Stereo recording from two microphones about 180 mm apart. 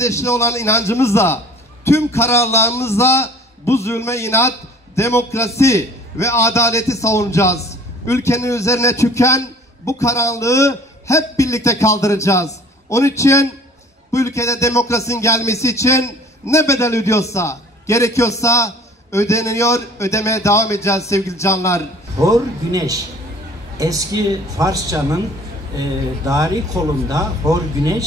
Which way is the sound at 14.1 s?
15° left (ahead or behind).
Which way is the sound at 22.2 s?
20° right (ahead or behind).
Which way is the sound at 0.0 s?
15° left (ahead or behind).